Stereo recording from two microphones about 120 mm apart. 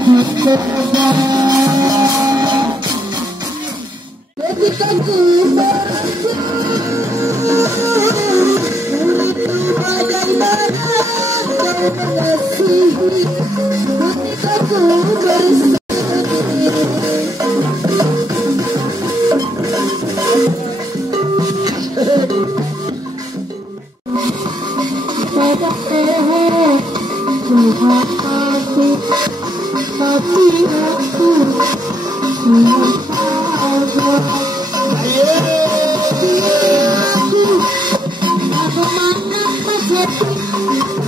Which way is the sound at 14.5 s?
25° right (ahead or behind).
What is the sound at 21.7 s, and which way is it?
Music, 35° right (ahead or behind).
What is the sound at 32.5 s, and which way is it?
Music, 35° right (ahead or behind).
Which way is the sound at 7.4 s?
25° right (ahead or behind).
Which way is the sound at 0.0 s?
35° right (ahead or behind).